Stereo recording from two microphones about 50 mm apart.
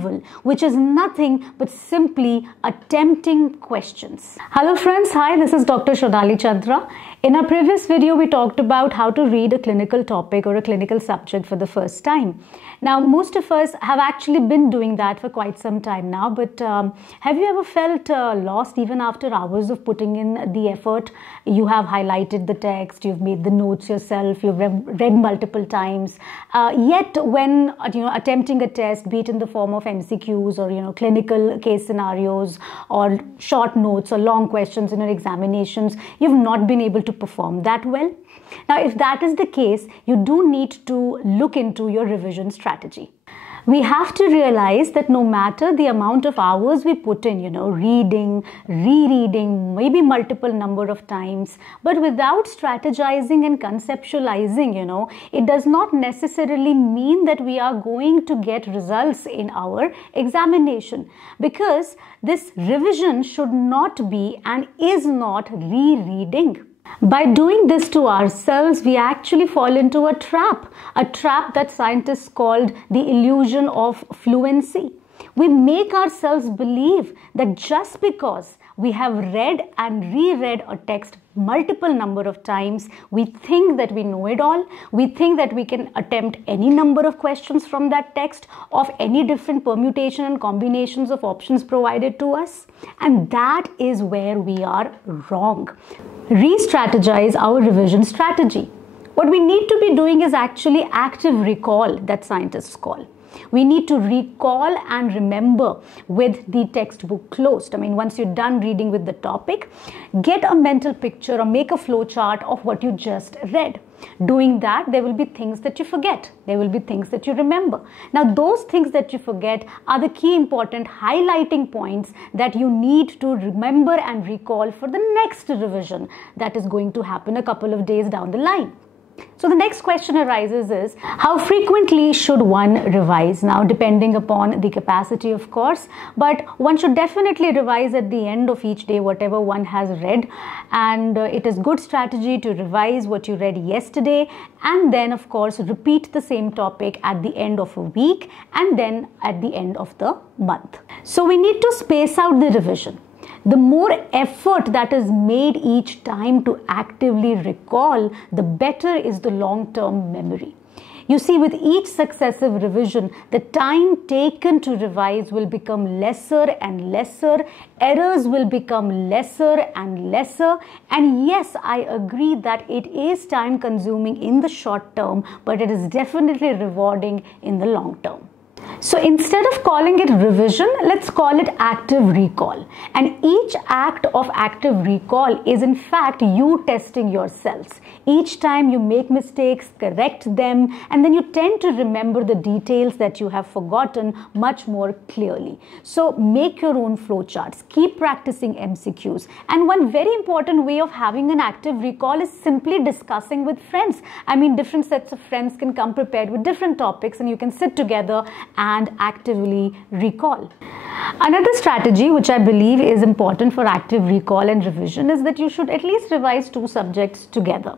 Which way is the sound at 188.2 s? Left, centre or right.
Centre.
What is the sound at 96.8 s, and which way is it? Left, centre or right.
A woman's voice, right.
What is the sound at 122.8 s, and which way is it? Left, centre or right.
A woman's voice, centre.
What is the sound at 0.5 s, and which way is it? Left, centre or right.
A woman's voice, centre.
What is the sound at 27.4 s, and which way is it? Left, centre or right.
A woman's voice, right.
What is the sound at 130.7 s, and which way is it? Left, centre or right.
A woman's voice, right.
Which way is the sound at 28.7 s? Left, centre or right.
Right.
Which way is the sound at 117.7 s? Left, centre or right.
Right.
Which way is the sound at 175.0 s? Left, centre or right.
Right.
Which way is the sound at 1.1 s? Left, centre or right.
Centre.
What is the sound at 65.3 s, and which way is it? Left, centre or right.
A woman's voice, right.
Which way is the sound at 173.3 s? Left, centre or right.
Centre.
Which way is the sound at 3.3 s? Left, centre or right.
Right.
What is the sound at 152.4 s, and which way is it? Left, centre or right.
A woman's voice, right.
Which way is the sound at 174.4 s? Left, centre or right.
Centre.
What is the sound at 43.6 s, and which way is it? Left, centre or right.
Speech, right.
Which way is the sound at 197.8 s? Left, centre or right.
Right.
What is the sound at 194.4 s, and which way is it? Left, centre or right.
Speech, right.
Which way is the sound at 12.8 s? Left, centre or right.
Right.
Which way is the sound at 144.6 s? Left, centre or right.
Right.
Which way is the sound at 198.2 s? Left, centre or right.
Centre.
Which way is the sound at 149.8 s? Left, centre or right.
Centre.